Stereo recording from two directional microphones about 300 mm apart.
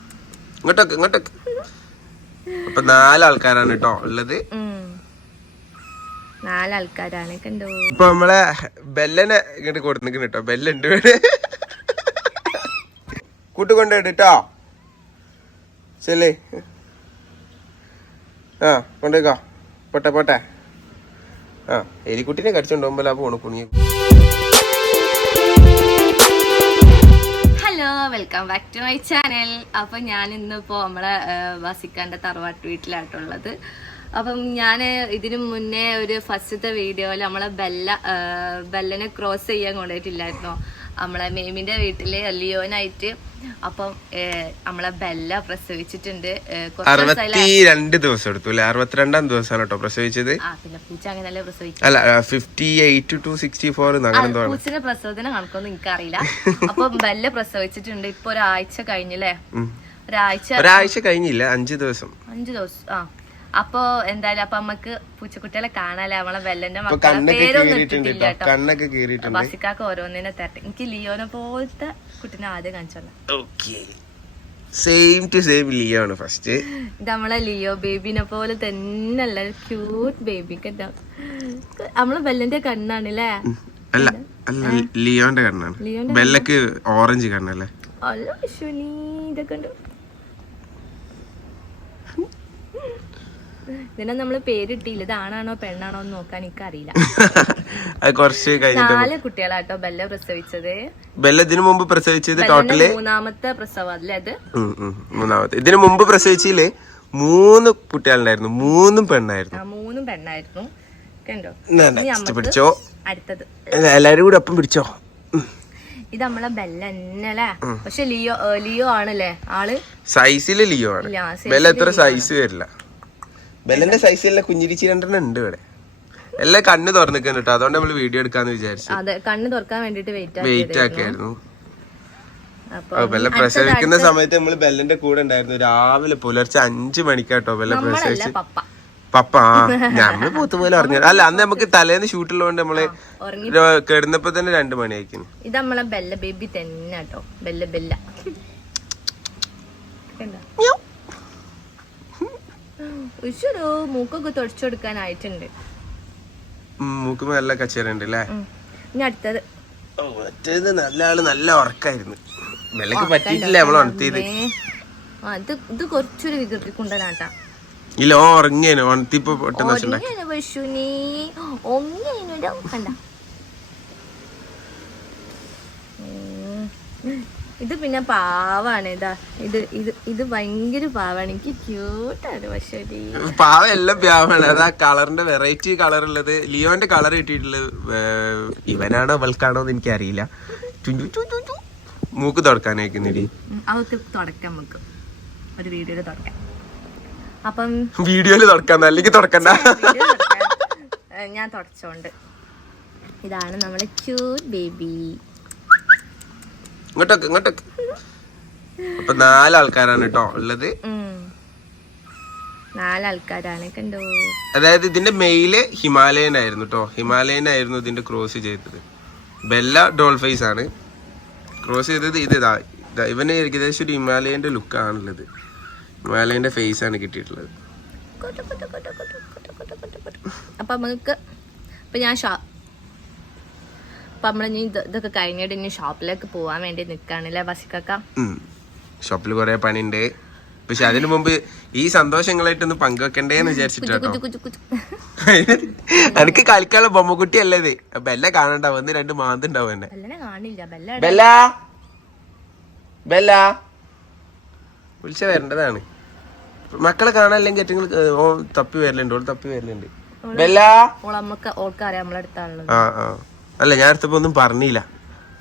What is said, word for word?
ഇങ്ങോട്ടൊക്കെ ഇങ്ങോട്ടൊക്കെ. അപ്പൊ നാലാൾക്കാരാണ് കേട്ടോ ഉള്ളത്. നാലാൾക്കാരാണ് കണ്ടോ. ഇപ്പൊ നമ്മളെ ബെല്ലനെ ഇങ്ങോട്ട് കൊടുത്തിരിക്കുന്നു കേട്ടോ. ബെല്ലുണ്ട് കൂട്ടുകൊണ്ടോ ശരി. ആ കൊണ്ടേക്കോ പോട്ടെ പോട്ടെ. ആ എലിക്കുട്ടിനെ കടിച്ചോണ്ടോമ്പലാ പോണു കുണിയെ. Hello, welcome back to my channel. അപ്പൊ ഞാൻ ഇന്നിപ്പോ നമ്മളെ വസിക്കാന്റെ തറവാട്ട് വീട്ടിലായിട്ടുള്ളത്. അപ്പം ഞാൻ ഇതിനു മുന്നേ ഒരു ഫസ്റ്റത്തെ വീഡിയോയിൽ നമ്മളെ ബെല്ല ബെല്ലനെ ക്രോസ് ചെയ്യാൻ കൊണ്ടുപോയിട്ടില്ലായിരുന്നോ നമ്മളെ മേമിന്റെ വീട്ടില് ലിയോനായിട്ട്. അപ്പം നമ്മളെ ബെല്ല പ്രസവിച്ചിട്ടുണ്ട്. അറുപത്തിരണ്ട് ദിവസം എടുത്തു അല്ലെ? അറുപത്തിരണ്ടാം ദിവസമാണ് കേട്ടോ പ്രസവിച്ചത്. ആ പിന്നെ പൂച്ച അങ്ങനെയല്ലേ പ്രസവിച്ചത്? അല്ല fifty eight to sixty four പൂച്ചന്റെ പ്രസവത്തിന് കണക്കൊന്നും എനിക്കറിയില്ല. അപ്പൊ ബെല്ല പ്രസവിച്ചിട്ടുണ്ട്. ഇപ്പൊ ഒരാഴ്ച കഴിഞ്ഞല്ലേ? ഒരാഴ്ച ഒരാഴ്ച കഴിഞ്ഞില്ല, അഞ്ചു ദിവസം അഞ്ചു ദിവസം ആ. അപ്പൊ എന്തായാലും അപ്പൊ നമ്മക്ക് പൂച്ചക്കുട്ടികളെ കാണാല്ലേ? നമ്മളെ ബെല്ലന്റെ മക്കളെ പേരൊന്നും ഇട്ടിട്ടില്ല കേട്ടോ. ബസിക്കാക്ക് ഓരോന്നിനെ തരട്ടെ. എനിക്ക് ലിയോനെ പോലത്തെ കുട്ടിനെ ആദ്യം കാണിച്ചോളാം. ഇത് നമ്മളെ ലിയോ ബേബിനെ പോലെ തന്നെയല്ല, ക്യൂട്ട് ബേബി കേട്ടോ. നമ്മളെ ബെല്ലന്റെ കണ്ണാണല്ലേ? അല്ല അല്ല ലിയോന്റെ കണ്ണാണ്. ബെല്ലക്ക് ഓറഞ്ച് കണ്ണല്ലേ? അല്ല വിഷുനി ഇതൊക്കെ ഉണ്ട്. ഇതിനെ നമ്മള് പേരിട്ടില്ല. ഇത് ആണാണോ പെണ്ണാണോ എന്ന് നോക്കാൻ എനിക്ക് അറിയില്ല. നാല് കുട്ടികളാട്ടോ ബെല്ല പ്രസവിച്ചത്. ബെല്ല ഇതിനു മുമ്പ് പ്രസവിച്ചത് ടോട്ടല് മൂന്നാമത്തെ പ്രസവം അല്ലേ? അത് മൂന്നാമത്തെ. ഇതിനു മുമ്പ് പ്രസവിച്ചില്ലേ മൂന്ന് കുട്ടികളുണ്ടായിരുന്നു. മൂന്നും പെണ്ണായിരുന്നു. മൂന്നും പെണ്ണായിരുന്നു കണ്ടോ. പിടിച്ചോ അടുത്തത്. എല്ലാരും കൂടെ ഒപ്പം പിടിച്ചോ. ഇത് നമ്മളെ ബെല്ല എന്നല്ലേ? പക്ഷെ ലിയോ ലിയോ ആണല്ലേ ആള്? സൈസില് ലിയോ ആണ്. ബെല്ല എത്ര സൈസ് വരില്ല. ബെല്ലന്റെ സൈസ് എല്ലാം കുഞ്ഞിരിച്ചി രണ്ടെണ്ണം ഉണ്ട് ഇവിടെ. എല്ലാം കണ്ണ് തുറന്നിക്കാൻ കേട്ടോ. അതുകൊണ്ട് നമ്മള് വീഡിയോ എടുക്കാന്ന് വിചാരിച്ചു. അതെ, കണ്ണ് തുറക്കാൻ വേണ്ടിട്ട് വെയിറ്റ് ആക്കിയായിരുന്നു. ബെല്ല പ്രസവിക്കുന്ന സമയത്ത് നമ്മള് ബെല്ലന്റെ കൂടെ ഉണ്ടായിരുന്നു. രാവിലെ പുലർച്ചെ അഞ്ചു മണിക്കാട്ടോ ബെല്ല പ്രസവിച്ച്. പപ്പ ഞമ്മള് പോത്തുപോലെ അറിഞ്ഞു. അല്ല അന്ന് നമുക്ക് തലേന്ന് ഷൂട്ടുള്ളതുകൊണ്ട് നമ്മള് കിടന്നപ്പോ തന്നെ രണ്ടു മണി ആയിരിക്കുന്നു. ഇത് നമ്മളെ ബെല്ല ബേബി തന്നെ കേട്ടോ. Bella Bella ഉച്ചൊരു മൂക്കൊക്കെ തുടച്ചെടുക്കാനായിട്ടുണ്ട്. മൂക്ക് നല്ല കച്ചേരുണ്ട് അല്ലേ? ഇനി അടുത്തത്. മറ്റേത് നല്ല ആള് നല്ല ഉറക്കായിരുന്നു. വെള്ളക്ക് പറ്റിയിട്ടില്ല നമ്മള് ഉണർത്തിയത്. അത് ഇത് കൊറച്ചൊരു വികൃതിക്കുണ്ടനാട്ടാ. ഇല്ല ഓ ഉറങ്ങിയേനു ഉണർത്തിപ്പോ പശുനി കണ്ട. ഇത് പിന്നെ പാവാണ്. ഇതാ ഇത് ഇത് ഇത് ഭയങ്കര പാവാണ്. എനിക്ക് ക്യൂട്ടാണ്. പക്ഷേ പാവ എല്ലാം പാവാണ്. അതാ കളറിന്റെ വെറൈറ്റി കളർ ഉള്ളത്. ലിയോന്റെ കളർ കിട്ടിയിട്ടുള്ളത് ഇവനാണോ അവൾക്കാണോ എന്ന് എനിക്കറിയില്ല. മൂക്ക് തുടക്കാനായിരിക്കുന്നില്ലേ? അവർക്ക് തുടക്കാം, നമുക്ക് ഒരു വീഡിയോയില് തുടക്കാം. അപ്പം വീഡിയോയില് തുടക്കാം, അല്ലെങ്കിൽ തുടക്കണ്ട. ഞാൻ തുടച്ചോണ്ട്. ഇതാണ് നമ്മളെ ക്യൂട്ട് ബേബി. ഇങ്ങോട്ടൊക്കെ ഇങ്ങോട്ടൊക്കെ. അപ്പൊ നാലാൾക്കാരാണ് കേട്ടോ ഉള്ളത്. നാലാൾക്കാരാണ് കണ്ടോ. അതായത് ഇതിന്റെ മെയില് ഹിമാലയൻ ആയിരുന്നു കേട്ടോ. ഹിമാലയൻ ആയിരുന്നു ഇതിന്റെ ക്രോസ് ചെയ്തത്. ബെല്ല ഡോൾഫൈസ് ആണ് ക്രോസ് ചെയ്തത്. ഇത് ഇതാ ഇവന് ഏകദേശം ഒരു ഹിമാലയന്റെ ലുക്ക് ആണുള്ളത്. ഹിമാലയന്റെ ഫേസ് ആണ് കിട്ടിയിട്ടുള്ളത്. അപ്പൊ നമുക്ക് അപ്പൊ ഞാൻ അപ്പൊ നമ്മള് ഇതൊക്കെ കഴിഞ്ഞിട്ട് ഇനി ഷോപ്പിലേക്ക് പോവാൻ വേണ്ടി നിക്കാണല്ലേ ബസിക്കാക്ക? ഷോപ്പിൽ കൊറേ പണിയുണ്ട്. പക്ഷെ അതിനു മുമ്പ് ഈ സന്തോഷങ്ങളായിട്ടൊന്ന് പങ്കുവെക്കണ്ടേന്ന് വിചാരിച്ചിട്ടോ. എനിക്ക് കളിക്കാനുള്ള ബൊമ്മക്കുട്ടി അല്ലേ? ബെല്ല കാണണ്ടാവും. ഒന്ന് രണ്ട് മാന്തുണ്ടാവും എന്നെ. ബെല്ല ബെല്ല വിളിച്ച വരേണ്ടതാണ്. മക്കളെ കാണാനില്ലെങ്കിൽ ഏറ്റവും തപ്പി വരലുണ്ട്. ഓൾ തപ്പി വരലുണ്ട്. ബെല്ല ആ ആ അല്ല ഞാൻ അടുത്തപ്പോ ഒന്നും പറഞ്ഞില്ല.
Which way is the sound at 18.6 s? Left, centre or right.
Centre.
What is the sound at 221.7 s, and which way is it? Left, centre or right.
A man's voice, centre.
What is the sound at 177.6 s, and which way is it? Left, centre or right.
Speech, centre.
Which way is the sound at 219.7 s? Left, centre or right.
Centre.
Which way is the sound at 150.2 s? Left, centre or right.
Centre.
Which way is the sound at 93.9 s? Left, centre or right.
Centre.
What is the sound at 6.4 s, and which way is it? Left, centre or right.
Speech, centre.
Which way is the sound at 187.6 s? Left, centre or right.
Centre.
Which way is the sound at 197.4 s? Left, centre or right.
Centre.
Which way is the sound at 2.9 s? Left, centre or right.
Centre.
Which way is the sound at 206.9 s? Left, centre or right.
Centre.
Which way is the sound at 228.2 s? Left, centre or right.
Centre.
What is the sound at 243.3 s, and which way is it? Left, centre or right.
Speech, centre.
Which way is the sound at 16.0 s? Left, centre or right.
Centre.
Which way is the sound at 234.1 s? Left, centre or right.
Centre.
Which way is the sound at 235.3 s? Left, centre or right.
Left.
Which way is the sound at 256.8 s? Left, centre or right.
Centre.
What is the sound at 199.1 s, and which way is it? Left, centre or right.
Speech, centre.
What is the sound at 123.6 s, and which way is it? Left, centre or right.
A man's voice, centre.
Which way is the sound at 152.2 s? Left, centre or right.
Centre.